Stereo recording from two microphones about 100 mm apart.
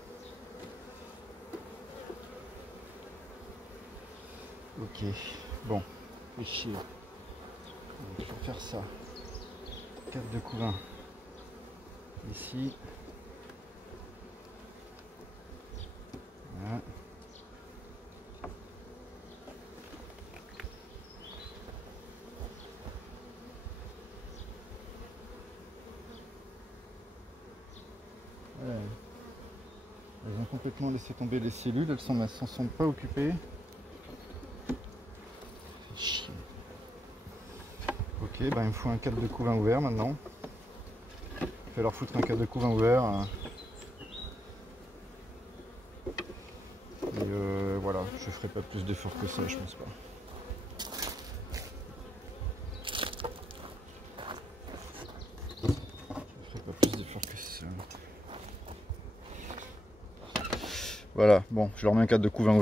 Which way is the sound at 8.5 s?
45° right (ahead or behind).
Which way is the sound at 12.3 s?
20° right (ahead or behind).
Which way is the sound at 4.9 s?
40° right (ahead or behind).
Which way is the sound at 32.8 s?
25° right (ahead or behind).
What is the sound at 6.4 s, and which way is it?
Bee, 60° right (ahead or behind).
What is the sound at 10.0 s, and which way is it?
Bee, 20° right (ahead or behind).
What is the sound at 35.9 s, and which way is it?
Bee, 50° right (ahead or behind).